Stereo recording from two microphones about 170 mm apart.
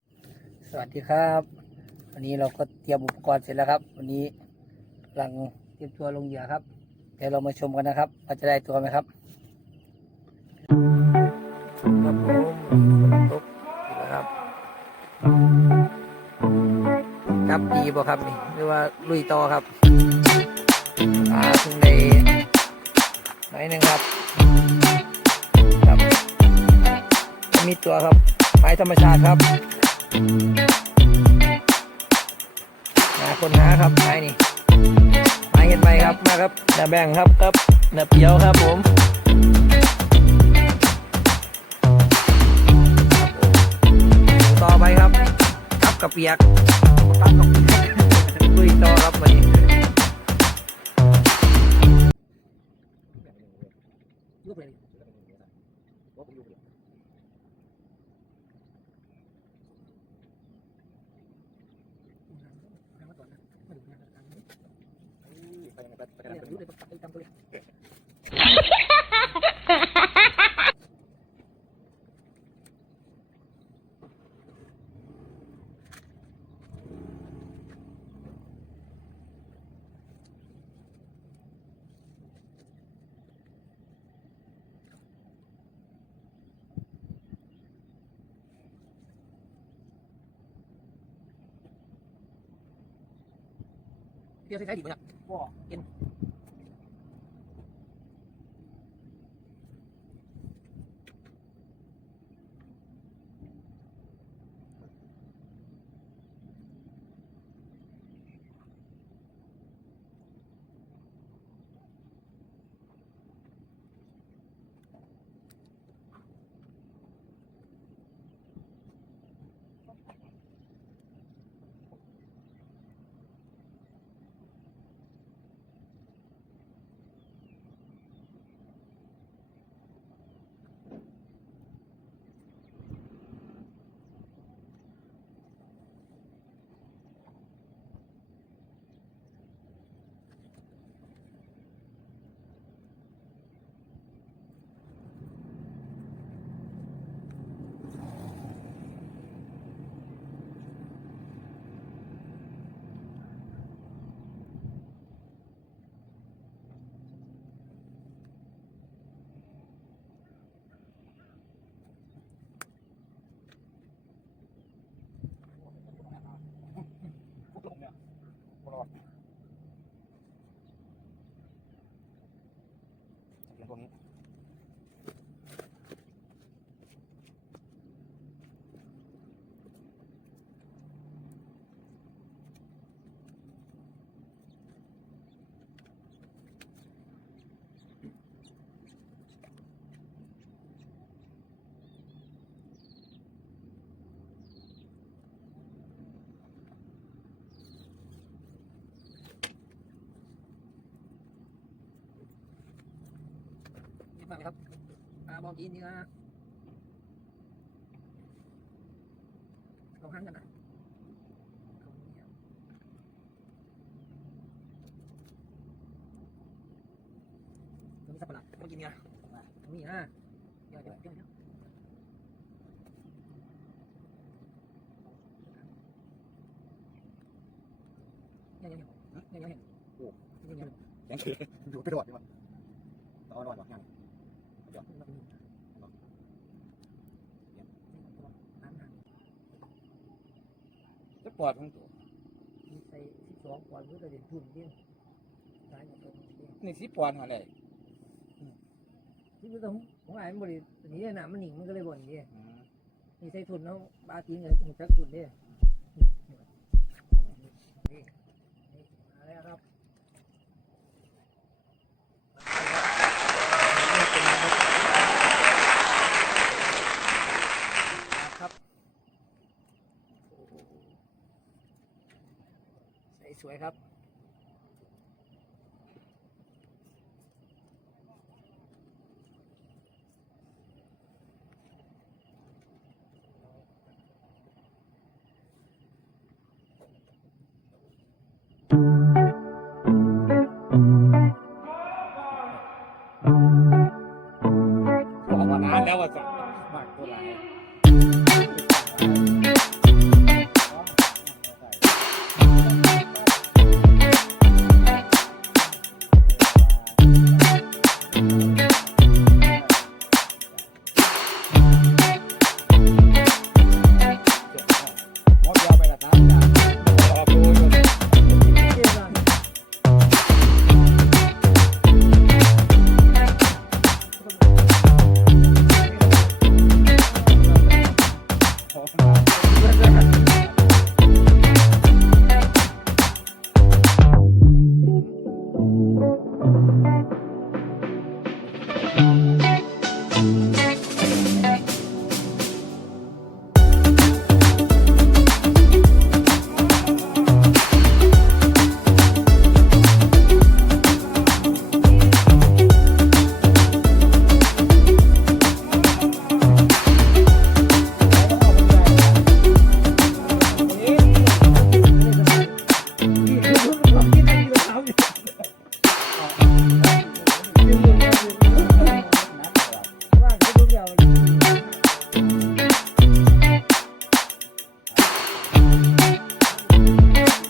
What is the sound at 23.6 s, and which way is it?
Music, centre (ahead or behind).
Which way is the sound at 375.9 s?
Centre (ahead or behind).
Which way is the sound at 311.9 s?
Centre (ahead or behind).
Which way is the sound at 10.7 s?
Centre (ahead or behind).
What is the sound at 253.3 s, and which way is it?
Speech, 15° left (ahead or behind).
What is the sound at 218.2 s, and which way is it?
Speech, centre (ahead or behind).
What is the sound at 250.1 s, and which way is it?
Speech, 5° left (ahead or behind).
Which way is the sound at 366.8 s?
Centre (ahead or behind).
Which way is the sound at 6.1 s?
Centre (ahead or behind).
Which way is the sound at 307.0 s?
Centre (ahead or behind).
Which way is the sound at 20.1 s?
Centre (ahead or behind).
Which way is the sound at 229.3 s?
Centre (ahead or behind).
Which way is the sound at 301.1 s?
10° right (ahead or behind).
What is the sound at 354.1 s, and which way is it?
Music, centre (ahead or behind).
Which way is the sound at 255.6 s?
Centre (ahead or behind).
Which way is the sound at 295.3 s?
35° left (ahead or behind).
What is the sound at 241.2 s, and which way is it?
Speech, 35° left (ahead or behind).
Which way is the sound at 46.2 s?
Centre (ahead or behind).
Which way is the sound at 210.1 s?
Centre (ahead or behind).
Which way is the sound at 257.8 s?
Centre (ahead or behind).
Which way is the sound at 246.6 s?
35° left (ahead or behind).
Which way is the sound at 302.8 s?
Centre (ahead or behind).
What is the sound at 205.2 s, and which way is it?
Speech, centre (ahead or behind).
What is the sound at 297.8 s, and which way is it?
Music, centre (ahead or behind).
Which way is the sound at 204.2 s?
Centre (ahead or behind).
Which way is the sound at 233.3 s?
15° right (ahead or behind).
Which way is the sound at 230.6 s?
20° right (ahead or behind).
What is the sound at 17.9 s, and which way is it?
Speech, 10° left (ahead or behind).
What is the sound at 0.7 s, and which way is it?
A man's voice, 15° right (ahead or behind).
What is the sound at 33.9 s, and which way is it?
Music, centre (ahead or behind).